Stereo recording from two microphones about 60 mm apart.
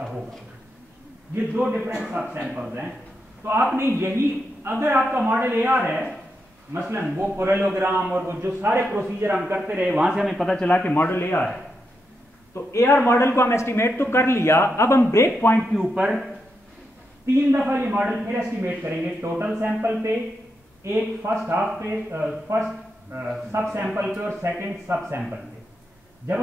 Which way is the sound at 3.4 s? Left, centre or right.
Right.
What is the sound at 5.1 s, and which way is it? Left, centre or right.
A man's voice, right.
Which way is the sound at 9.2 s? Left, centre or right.
Right.